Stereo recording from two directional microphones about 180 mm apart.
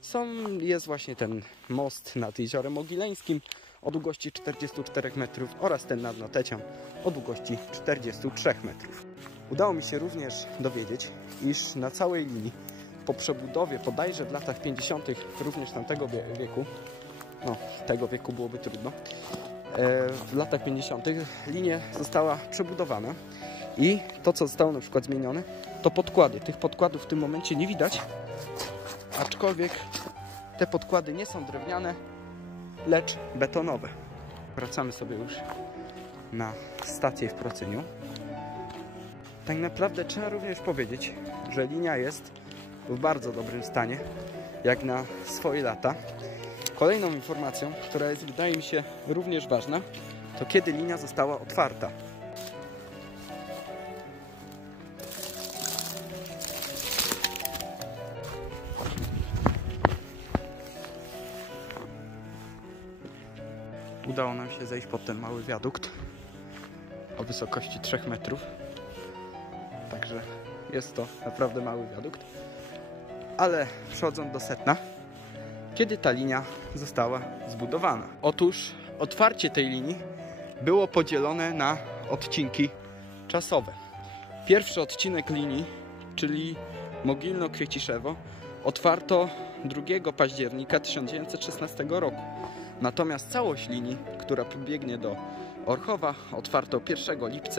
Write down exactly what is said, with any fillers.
Są, jest właśnie ten most nad Jeziorem Mogileńskim o długości czterdziestu czterech metrów oraz ten nad Notecią o długości czterdziestu trzech metrów. Udało mi się również dowiedzieć, iż na całej linii po przebudowie, bodajże w latach pięćdziesiątych również tamtego wieku, no tego wieku byłoby trudno, w latach pięćdziesiątych linia została przebudowana i to, co zostało na przykład zmienione, to podkłady. Tych podkładów w tym momencie nie widać, aczkolwiek te podkłady nie są drewniane, lecz betonowe. Wracamy sobie już na stację w Proceniu. Tak naprawdę trzeba również powiedzieć, że linia jest w bardzo dobrym stanie, jak na swoje lata. Kolejną informacją, która jest, wydaje mi się, również ważna, to kiedy linia została otwarta. Udało nam się zejść pod ten mały wiadukt o wysokości trzech metrów. Także jest to naprawdę mały wiadukt. Ale przechodząc do sedna, kiedy ta linia została zbudowana? Otóż otwarcie tej linii było podzielone na odcinki czasowe. Pierwszy odcinek linii, czyli Mogilno-Kwiechiszewo, otwarto drugiego października tysiąc dziewięćset szesnastego roku. Natomiast całość linii, która pobiegnie do Orchowa, otwarto pierwszego lipca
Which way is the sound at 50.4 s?
20° left (ahead or behind).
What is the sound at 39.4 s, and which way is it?
A man's voice, 20° left (ahead or behind).